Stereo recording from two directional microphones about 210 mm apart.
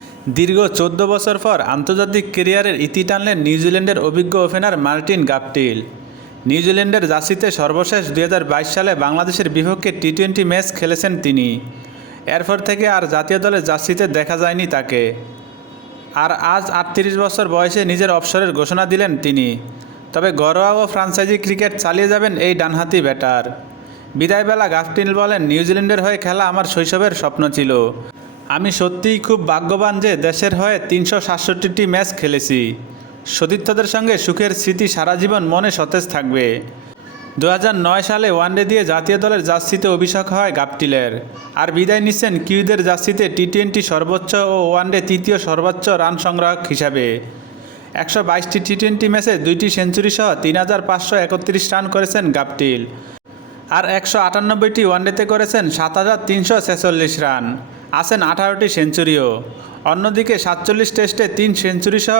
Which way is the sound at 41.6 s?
40° right (ahead or behind).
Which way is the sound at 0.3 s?
45° right (ahead or behind).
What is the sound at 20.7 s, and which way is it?
A man's voice, 45° right (ahead or behind).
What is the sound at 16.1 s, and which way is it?
A man's voice, 45° right (ahead or behind).